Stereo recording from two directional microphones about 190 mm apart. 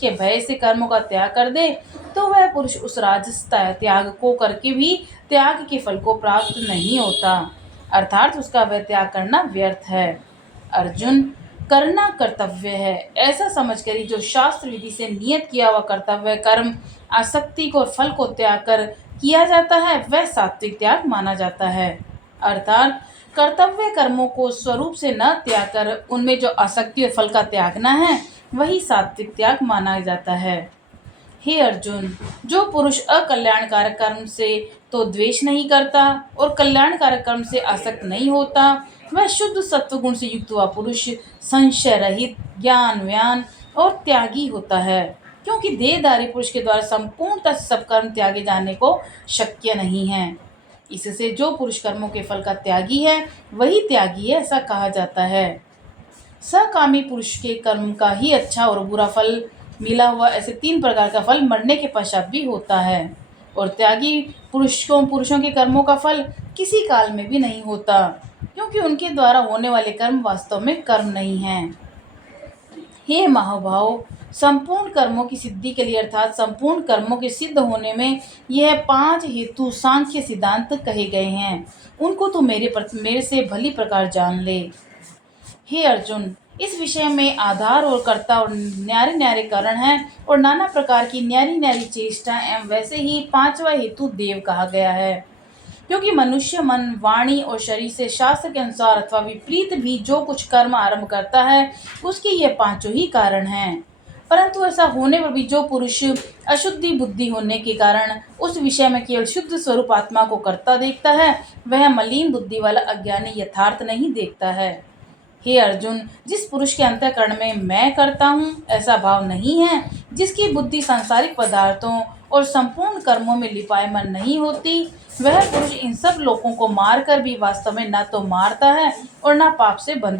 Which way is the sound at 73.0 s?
25° right (ahead or behind).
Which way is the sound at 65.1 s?
25° right (ahead or behind).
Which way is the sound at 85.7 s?
25° right (ahead or behind).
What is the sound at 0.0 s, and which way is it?
A woman's voice, 25° right (ahead or behind).